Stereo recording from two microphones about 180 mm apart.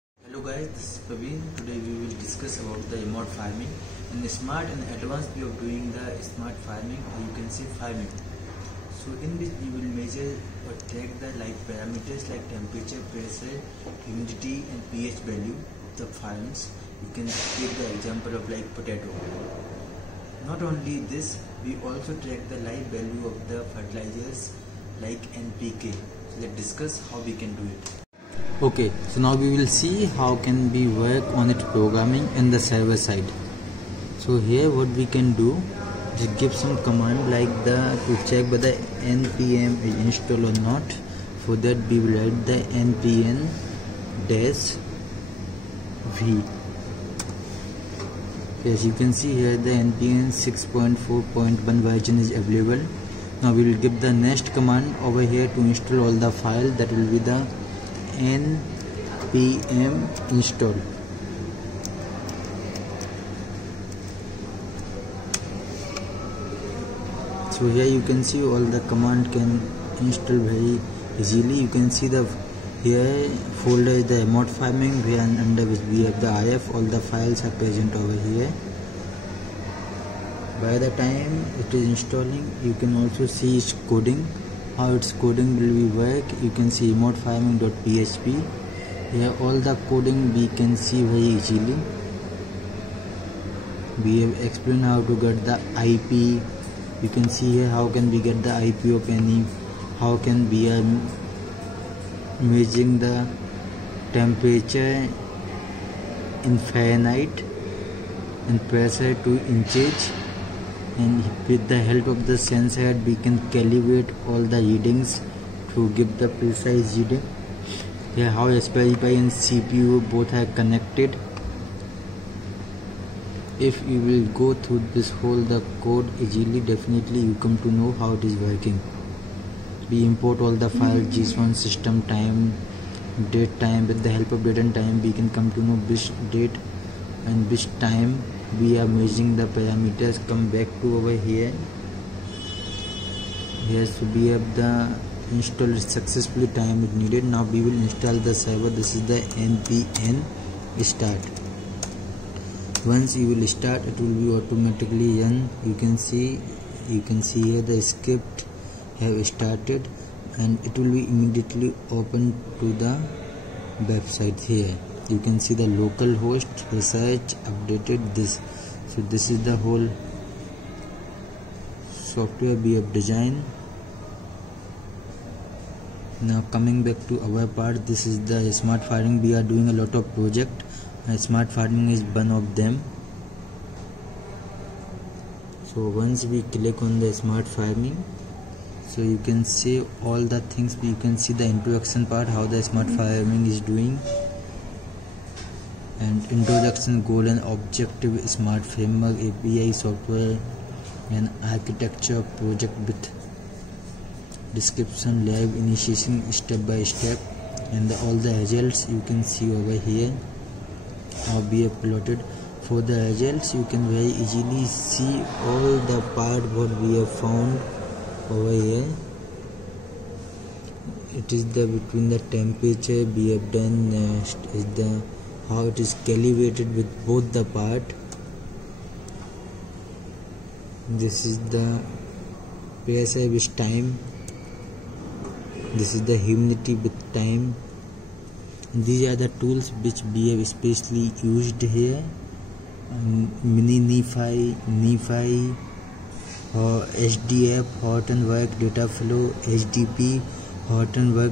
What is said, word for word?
Hello guys, this is Praveen. Today we will discuss about the remote farming. In the smart and advanced way of doing the smart farming, or you can say farming. So in this you will measure or track the like parameters like temperature, pressure, humidity and pH value of the farms. You can take the example of like potato. Not only this, we also track the live value of the fertilizers like N P K. So let's discuss how we can do it. Okay, so now we will see how can we work on it programming in the server side. So here what we can do, just give some command like the to check whether N P M is installed or not. For that we will write the N P M dash V. As you can see here, the N P M six point four point one version is available. Now we will give the next command over here to install all the file. That will be the N P M install. So here you can see all the command can install very easily. You can see the here folder is the remote farming, where under which we have the I F. All the files are present over here. By the time it is installing, you can also see its coding. How its coding will be work. You can see remote farming dot P H P. Here all the coding we can see very easily. We have explained how to get the I P. You can see here how can we get the I P of any, how can we are measuring the temperature in Fahrenheit and pressure to inches, and with the help of the sensor we can calibrate all the readings to give the precise reading. Here how Raspberry Pi and C P U both are connected. If you will go through this whole the code easily, definitely you come to know how it is working. We import all the files, G S O N, system time, date time. With the help of date and time we can come to know which date and which time we are measuring the parameters. Come back to over here. Yes, we have the install successfully time is needed. Now we will install the server. This is the N P M start. Once you will start, it will be automatically run. You can see you can see here the script have started, and it will be immediately open to the website. Here you can see the local host research updated this. So this is the whole software we have designed. Now coming back to our part, this is the smart farming. We are doing a lot of project, and smart farming is one of them. So once we click on the smart farming, so you can see all the things. You can see the introduction part, how the smart farming is doing, and introduction, goal and objective, smart framework, A P I software and architecture project with description, live initiation step by step, and the, all the results you can see over here how we have plotted. For the results you can very easily see all the part what we have found over here. It is the between the temperature we have done. Next is the how it is calibrated with both the part. This is the pressure with time. This is the humidity with time. And these are the tools which we have especially used here. Um, Mini Nephi, Nephi, or H D F, Hortonworks data flow, H D P, Hortonworks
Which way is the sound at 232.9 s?
45° left (ahead or behind).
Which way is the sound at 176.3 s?
50° left (ahead or behind).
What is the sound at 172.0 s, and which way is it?
Speech, 45° left (ahead or behind).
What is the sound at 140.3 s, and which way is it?
Speech, 35° left (ahead or behind).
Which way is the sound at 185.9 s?
35° left (ahead or behind).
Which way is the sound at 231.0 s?
45° left (ahead or behind).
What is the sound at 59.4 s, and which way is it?
Speech, 25° left (ahead or behind).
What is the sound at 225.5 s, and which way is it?
Speech, 40° left (ahead or behind).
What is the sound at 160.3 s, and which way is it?
Speech, 45° left (ahead or behind).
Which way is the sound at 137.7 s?
35° left (ahead or behind).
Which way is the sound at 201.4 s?
50° left (ahead or behind).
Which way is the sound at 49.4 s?
30° left (ahead or behind).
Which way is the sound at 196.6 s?
55° left (ahead or behind).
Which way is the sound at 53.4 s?
35° left (ahead or behind).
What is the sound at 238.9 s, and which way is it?
Speech, 40° left (ahead or behind).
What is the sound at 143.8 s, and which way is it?
Speech, 35° left (ahead or behind).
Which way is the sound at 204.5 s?
50° left (ahead or behind).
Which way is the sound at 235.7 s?
45° left (ahead or behind).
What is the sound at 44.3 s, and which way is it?
Speech, 35° left (ahead or behind).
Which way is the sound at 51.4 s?
35° left (ahead or behind).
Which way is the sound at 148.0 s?
50° left (ahead or behind).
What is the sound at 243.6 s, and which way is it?
Speech, 45° left (ahead or behind).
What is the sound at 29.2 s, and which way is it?
Speech, 35° left (ahead or behind).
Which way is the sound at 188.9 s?
50° left (ahead or behind).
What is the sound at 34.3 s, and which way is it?
Speech, 30° left (ahead or behind).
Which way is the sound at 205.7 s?
50° left (ahead or behind).